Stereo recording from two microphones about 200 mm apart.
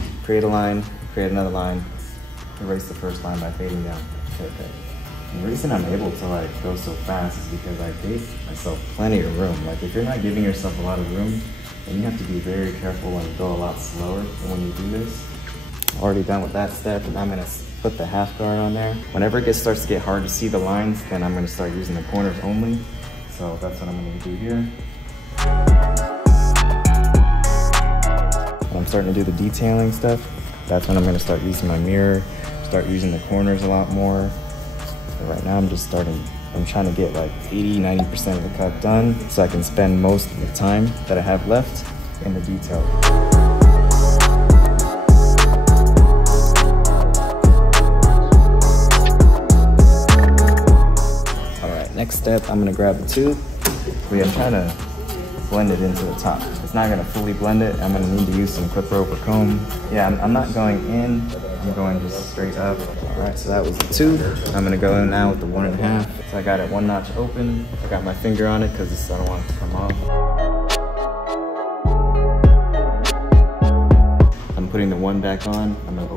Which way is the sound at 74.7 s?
10° left (ahead or behind).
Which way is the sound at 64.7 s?
10° left (ahead or behind).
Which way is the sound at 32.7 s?
45° left (ahead or behind).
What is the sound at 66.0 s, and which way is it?
Speech, 5° left (ahead or behind).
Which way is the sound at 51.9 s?
25° left (ahead or behind).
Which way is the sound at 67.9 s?
5° left (ahead or behind).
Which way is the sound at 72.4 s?
Centre (ahead or behind).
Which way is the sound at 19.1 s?
15° left (ahead or behind).